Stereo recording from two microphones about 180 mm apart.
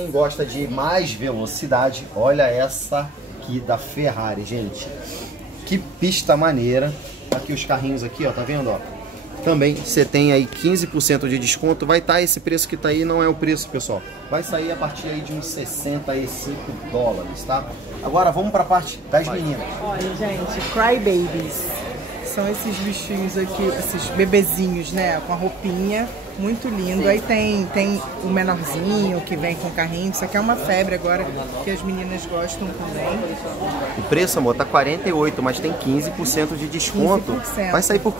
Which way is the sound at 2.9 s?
40° right (ahead or behind).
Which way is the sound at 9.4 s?
55° right (ahead or behind).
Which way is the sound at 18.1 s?
25° right (ahead or behind).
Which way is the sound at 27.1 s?
60° right (ahead or behind).